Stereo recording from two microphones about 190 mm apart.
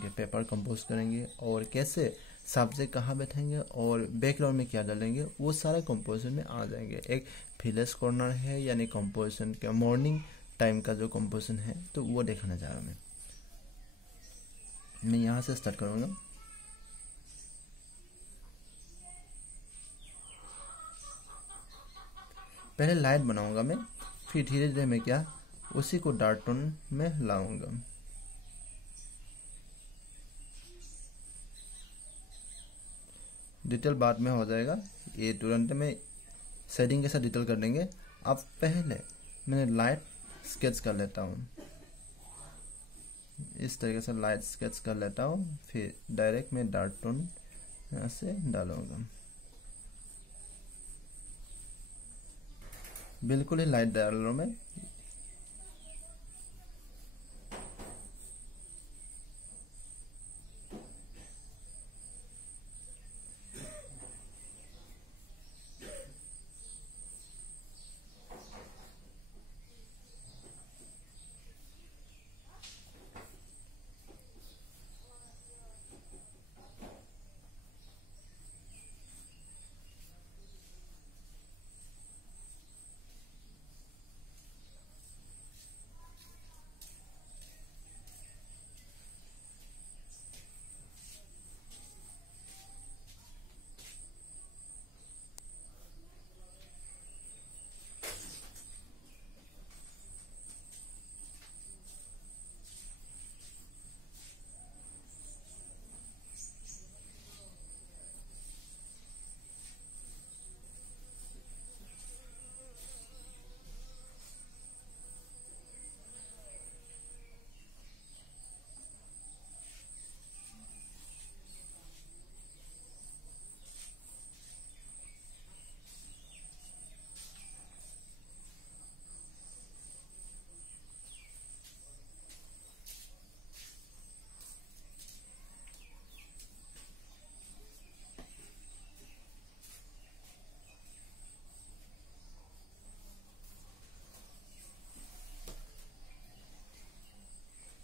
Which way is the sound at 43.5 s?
55° left (ahead or behind).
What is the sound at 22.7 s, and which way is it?
Speech, 55° left (ahead or behind).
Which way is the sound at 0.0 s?
55° left (ahead or behind).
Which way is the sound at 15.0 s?
60° left (ahead or behind).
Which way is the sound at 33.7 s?
55° left (ahead or behind).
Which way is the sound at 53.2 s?
55° left (ahead or behind).